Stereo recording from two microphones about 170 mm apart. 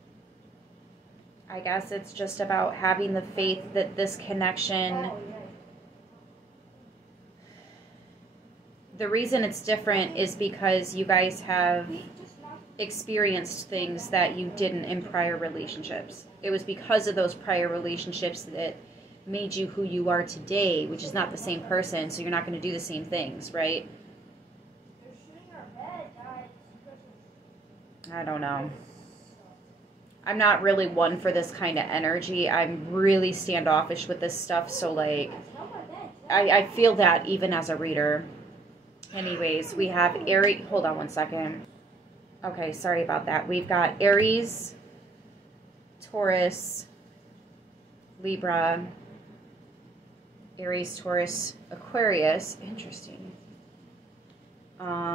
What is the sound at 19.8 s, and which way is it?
A woman's voice, 15° left (ahead or behind).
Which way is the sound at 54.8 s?
15° left (ahead or behind).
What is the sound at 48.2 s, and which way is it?
A woman's voice, 15° left (ahead or behind).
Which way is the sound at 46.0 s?
15° left (ahead or behind).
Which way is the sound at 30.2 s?
15° left (ahead or behind).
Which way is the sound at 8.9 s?
20° left (ahead or behind).